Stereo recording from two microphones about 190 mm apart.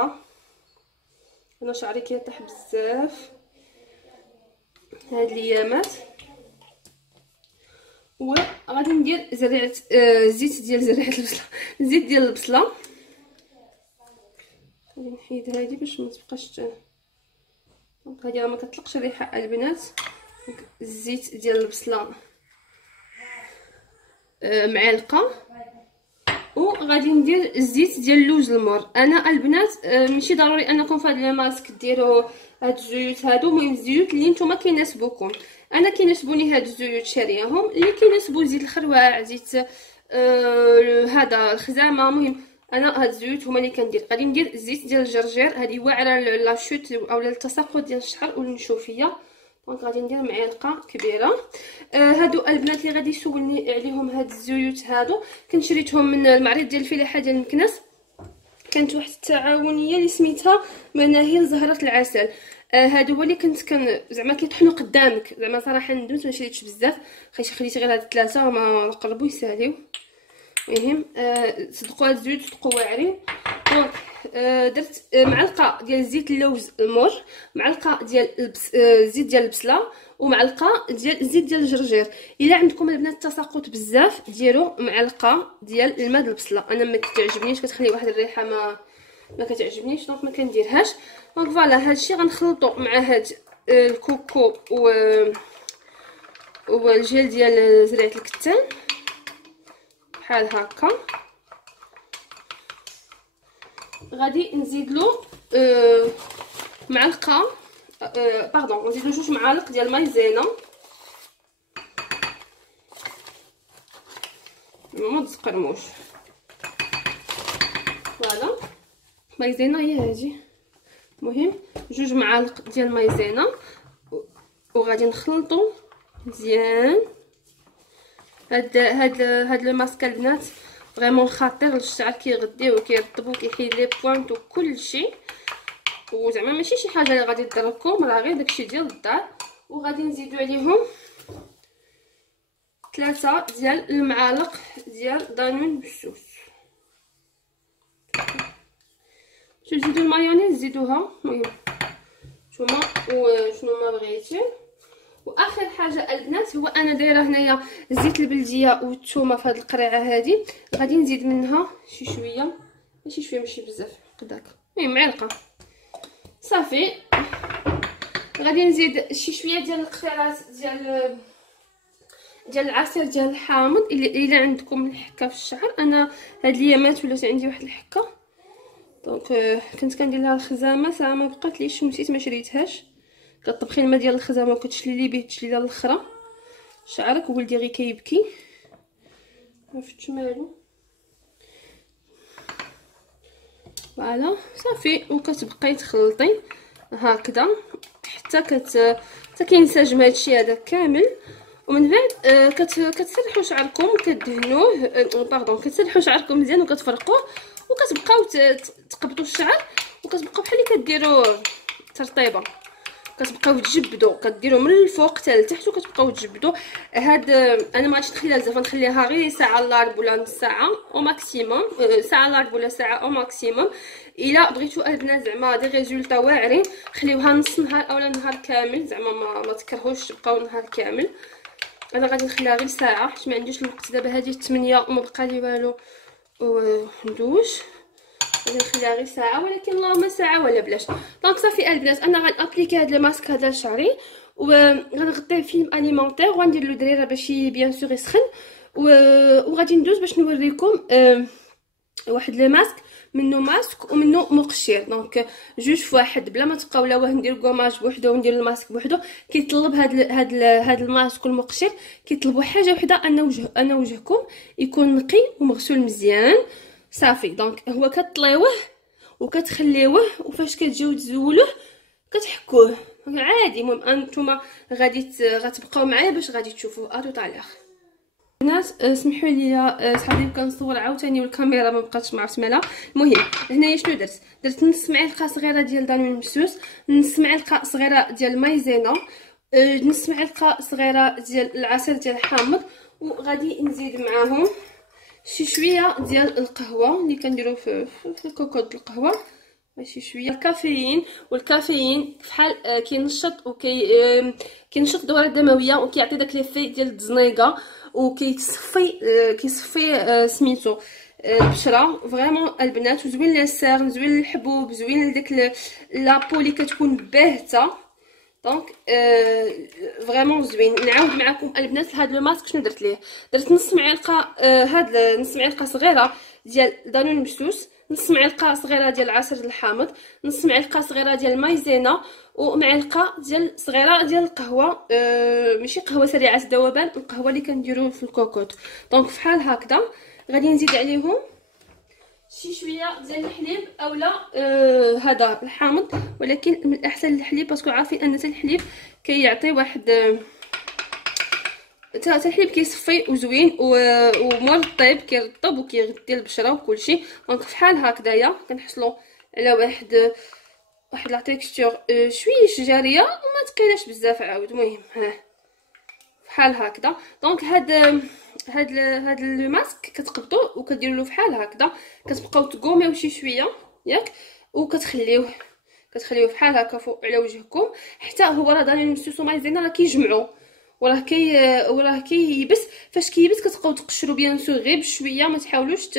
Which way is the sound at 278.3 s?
25° left (ahead or behind).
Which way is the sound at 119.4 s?
55° left (ahead or behind).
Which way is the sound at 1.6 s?
60° left (ahead or behind).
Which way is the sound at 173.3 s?
50° left (ahead or behind).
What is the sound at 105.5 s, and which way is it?
A woman's voice, 60° left (ahead or behind).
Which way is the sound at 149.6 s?
65° left (ahead or behind).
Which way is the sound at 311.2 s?
60° left (ahead or behind).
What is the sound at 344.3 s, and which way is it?
Speech, 40° left (ahead or behind).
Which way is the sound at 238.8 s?
65° left (ahead or behind).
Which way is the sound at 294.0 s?
55° left (ahead or behind).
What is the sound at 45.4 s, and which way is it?
A woman's voice, 65° left (ahead or behind).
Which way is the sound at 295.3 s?
45° left (ahead or behind).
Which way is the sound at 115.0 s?
65° left (ahead or behind).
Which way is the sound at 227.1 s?
65° left (ahead or behind).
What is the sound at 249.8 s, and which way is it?
Speech, 40° left (ahead or behind).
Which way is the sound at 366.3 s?
55° left (ahead or behind).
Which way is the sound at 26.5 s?
65° left (ahead or behind).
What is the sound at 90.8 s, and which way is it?
A woman's voice, 65° left (ahead or behind).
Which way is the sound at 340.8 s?
50° left (ahead or behind).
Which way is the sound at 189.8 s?
60° left (ahead or behind).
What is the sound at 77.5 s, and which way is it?
A woman's voice, 55° left (ahead or behind).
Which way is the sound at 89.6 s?
60° left (ahead or behind).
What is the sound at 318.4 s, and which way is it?
A woman's voice, 55° left (ahead or behind).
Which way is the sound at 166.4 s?
60° left (ahead or behind).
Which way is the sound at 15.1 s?
60° left (ahead or behind).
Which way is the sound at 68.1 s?
50° left (ahead or behind).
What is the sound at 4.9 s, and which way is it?
A woman's voice, 60° left (ahead or behind).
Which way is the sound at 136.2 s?
65° left (ahead or behind).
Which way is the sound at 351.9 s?
60° left (ahead or behind).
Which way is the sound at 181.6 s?
60° left (ahead or behind).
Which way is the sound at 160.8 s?
55° left (ahead or behind).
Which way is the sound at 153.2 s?
65° left (ahead or behind).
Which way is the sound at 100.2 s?
65° left (ahead or behind).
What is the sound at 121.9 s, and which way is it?
A woman's voice, 60° left (ahead or behind).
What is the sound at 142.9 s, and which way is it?
Speech, 60° left (ahead or behind).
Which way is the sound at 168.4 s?
60° left (ahead or behind).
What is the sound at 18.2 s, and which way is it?
A woman's voice, 60° left (ahead or behind).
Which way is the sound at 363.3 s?
50° left (ahead or behind).